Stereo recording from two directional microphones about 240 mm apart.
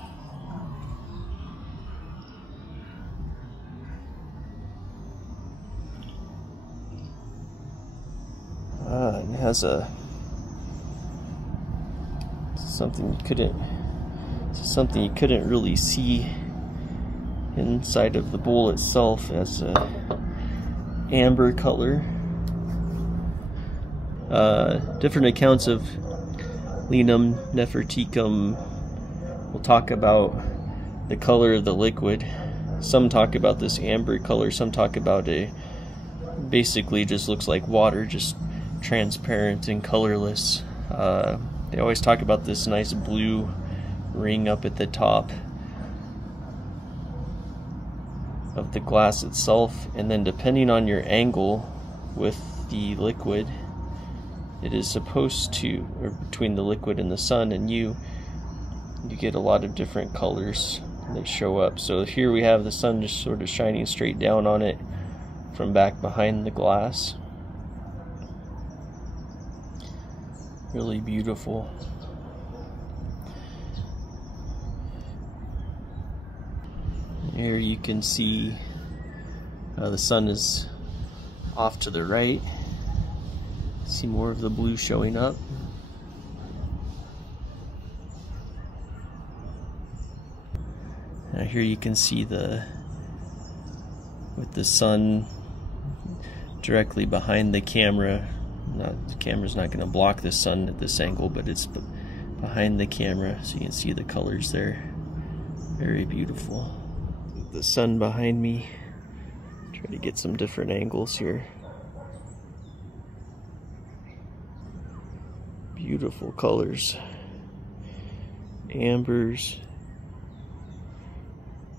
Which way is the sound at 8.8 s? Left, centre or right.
Centre.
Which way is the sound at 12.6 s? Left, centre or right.
Centre.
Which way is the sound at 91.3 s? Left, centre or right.
Left.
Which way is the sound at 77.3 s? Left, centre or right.
Centre.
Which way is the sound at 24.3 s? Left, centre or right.
Centre.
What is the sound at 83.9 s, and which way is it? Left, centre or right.
Speech, centre.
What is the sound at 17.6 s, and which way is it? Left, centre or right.
Speech, centre.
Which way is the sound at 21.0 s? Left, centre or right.
Centre.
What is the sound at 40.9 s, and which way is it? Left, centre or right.
Speech, centre.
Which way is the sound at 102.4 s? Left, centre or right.
Left.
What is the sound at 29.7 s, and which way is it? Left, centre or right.
Speech, centre.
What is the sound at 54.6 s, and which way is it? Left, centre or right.
Speech, centre.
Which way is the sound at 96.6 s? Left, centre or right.
Left.